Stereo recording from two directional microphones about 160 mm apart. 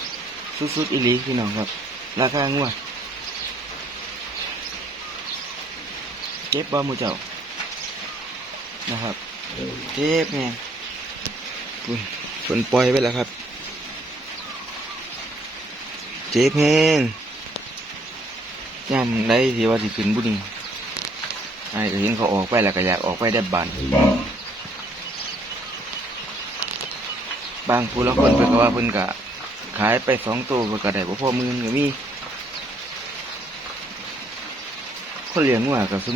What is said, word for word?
สุดๆอีหลีพี่น้องครับราคางัวเจ็บบ่หมู่เจ้านะครับเจ็บไงฝนปล่อยไปแล้วครับเจ็บแห้งย่ำได้ที่ว่าสิขึ้นบุญไอ้ก็เห็นเขาออกไปแล้วก็อยากออกไปได้บานบางผู้ละคนเพิ่นก็ว่าเพิ่นก็ขายไปสองตัวเพิ่นก็ได้บ่พอหมื่นก็มีคนเลี้ยงงัวก็ซุ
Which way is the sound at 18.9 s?
5° right (ahead or behind).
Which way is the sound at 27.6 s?
15° right (ahead or behind).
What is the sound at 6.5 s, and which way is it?
Speech, 20° right (ahead or behind).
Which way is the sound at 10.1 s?
5° right (ahead or behind).